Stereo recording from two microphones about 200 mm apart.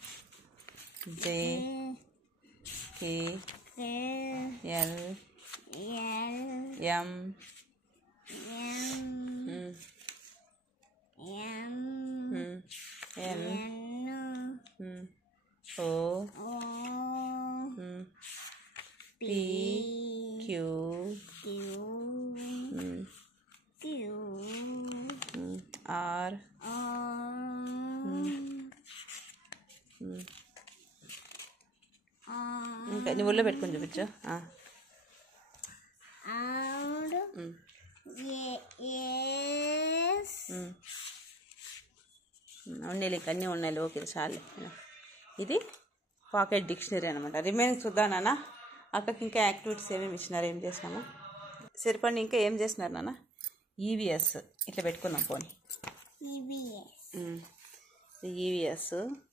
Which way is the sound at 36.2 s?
50° left (ahead or behind).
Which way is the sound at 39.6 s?
60° left (ahead or behind).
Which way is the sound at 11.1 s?
45° left (ahead or behind).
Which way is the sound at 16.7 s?
45° left (ahead or behind).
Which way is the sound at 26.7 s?
55° left (ahead or behind).